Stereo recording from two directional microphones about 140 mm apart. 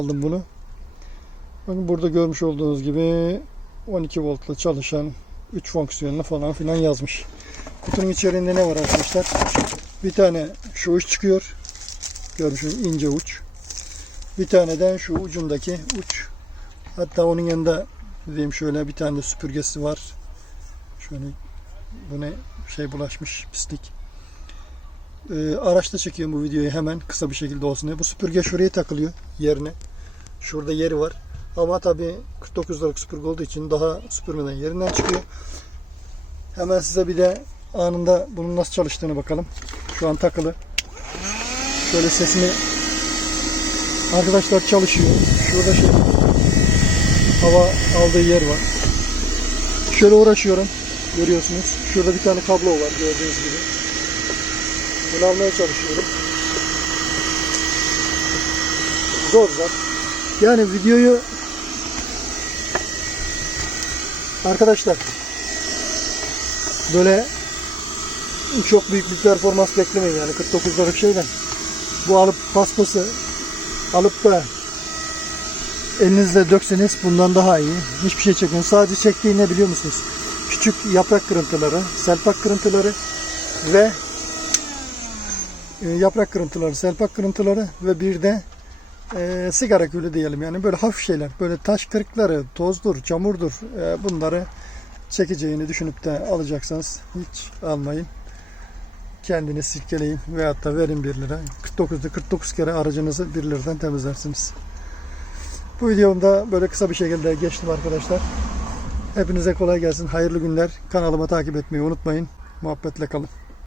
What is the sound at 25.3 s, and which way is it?
Speech, 5° right (ahead or behind).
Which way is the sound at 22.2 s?
15° right (ahead or behind).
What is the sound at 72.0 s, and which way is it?
Speech, 25° left (ahead or behind).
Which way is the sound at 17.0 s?
15° right (ahead or behind).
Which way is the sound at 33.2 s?
10° right (ahead or behind).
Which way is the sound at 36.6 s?
20° right (ahead or behind).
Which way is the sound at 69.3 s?
20° left (ahead or behind).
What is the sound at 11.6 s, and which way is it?
Crumpling, 25° right (ahead or behind).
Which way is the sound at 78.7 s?
15° left (ahead or behind).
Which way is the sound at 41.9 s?
25° left (ahead or behind).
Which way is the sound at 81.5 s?
20° left (ahead or behind).